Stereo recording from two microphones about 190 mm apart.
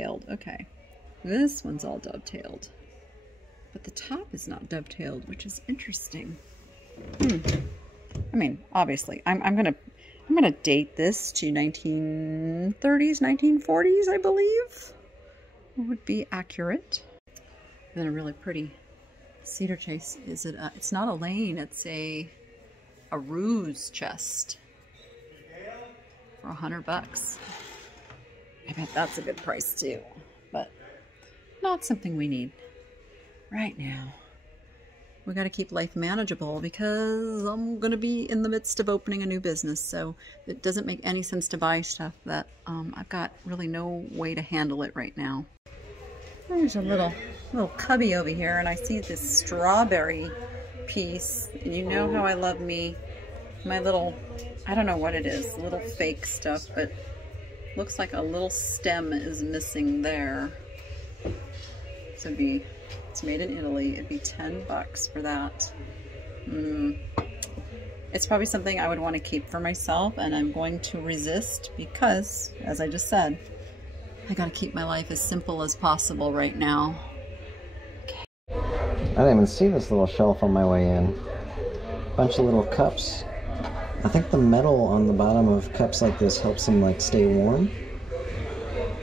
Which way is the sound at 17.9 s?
10° right (ahead or behind).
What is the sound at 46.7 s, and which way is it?
Speech, 15° right (ahead or behind).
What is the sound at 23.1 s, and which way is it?
A woman's voice, 5° right (ahead or behind).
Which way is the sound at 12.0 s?
5° right (ahead or behind).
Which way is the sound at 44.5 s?
10° right (ahead or behind).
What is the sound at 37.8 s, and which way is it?
Speech, 20° right (ahead or behind).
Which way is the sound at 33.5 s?
5° right (ahead or behind).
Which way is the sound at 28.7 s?
10° right (ahead or behind).